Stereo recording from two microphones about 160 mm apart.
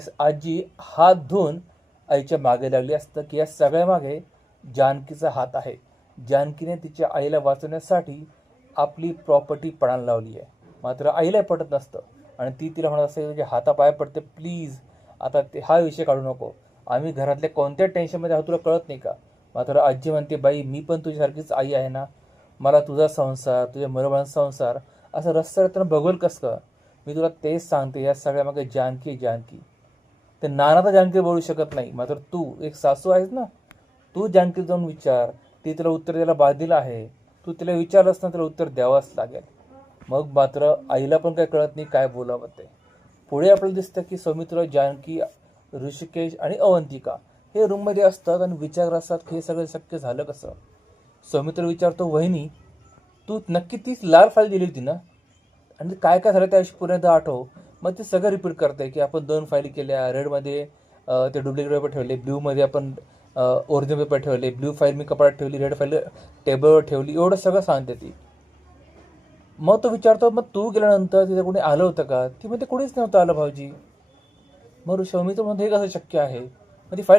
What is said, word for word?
आजी हात धुवून आईच्या मागे लागली असतं की या सगळ्या मागे जानकीचा हात आहे. जानकीने तिच्या आईला वाचवण्यासाठी आपली प्रॉपर्टी पणाला लावली आहे. मात्र आईला पटत नसतं आणि ती तिला म्हणत असते की हातापाय पडते, प्लीज आता ते हा विषय काढू नको, आम्ही घरातल्या कोणत्या टेन्शनमध्ये आहोत तुला कळत नाही का. मात्र आजी म्हणते, बाई मी पण तुझ्यासारखीच आई आहे ना, मला तुझा संसार, तुझ्या मुलाबाळांचा संसार असं रस्त्यावर बघेल कसं का. मी तुला तेच सांगते, या सगळ्यामागे जानकी जानकी. ते नाना तर जानकी बोलू शकत नाही, मात्र तू एक सासू आहेस ना, तू जानकी जाऊन विचार. ती तिला उत्तर द्यायला बांधील आहे, तू तिला विचारलंस ना तिला उत्तर द्यावंच लागेल. मग मात्र आईला पण काय कळत नाही काय बोलावं ते. पुढे आपल्याला दिसतं की सौमित्र, जानकी, ऋषिकेश आणि अवंतिका हे रूममध्ये असतात आणि विचार असतात की हे सगळं शक्य झालं कसं. सौमित्र विचारतो, वहिनी तू नक्की तीच लाल फाईल दिली होती ना, आणि काय काय झालं त्याविषयी पुन्हा आठव. मग ते सगळं रिपीट करते की आपण दोन फाईली केल्या, रेडमध्ये ते डुप्लिकेट पेपर ठेवले, ब्ल्यूमध्ये आपण ओरिजिनल पेपर ठेवले, ब्ल्यू फाईल मी कपाटात ठेवली, रेड फाईल टेबलवर ठेवली, एवढं सगळं सांगते ती. मग तो विचारतो, मग तू गेल्यानंतर तिथे कोणी आलं होतं का. ती म्हणते कोणीच नव्हतं आलं भाऊजी. मग सौमित्र म्हणतो हे कसं शक्य आहे, मग ती फाईल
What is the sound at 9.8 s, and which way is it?
Speech, 20° left (ahead or behind).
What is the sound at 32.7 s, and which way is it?
A man's voice, centre (ahead or behind).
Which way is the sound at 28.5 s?
25° right (ahead or behind).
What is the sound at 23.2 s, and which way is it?
Speech, 20° right (ahead or behind).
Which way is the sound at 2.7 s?
20° left (ahead or behind).